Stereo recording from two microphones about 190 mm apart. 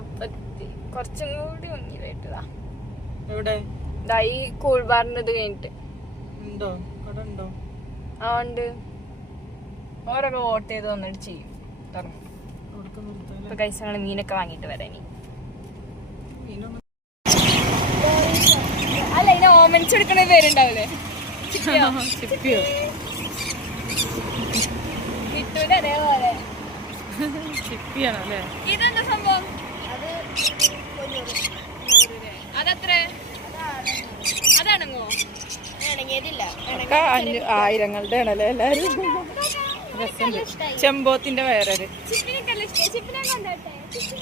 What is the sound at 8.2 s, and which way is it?
Speech, 15° left (ahead or behind).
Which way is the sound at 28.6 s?
65° left (ahead or behind).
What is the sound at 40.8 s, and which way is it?
A woman's voice, 5° left (ahead or behind).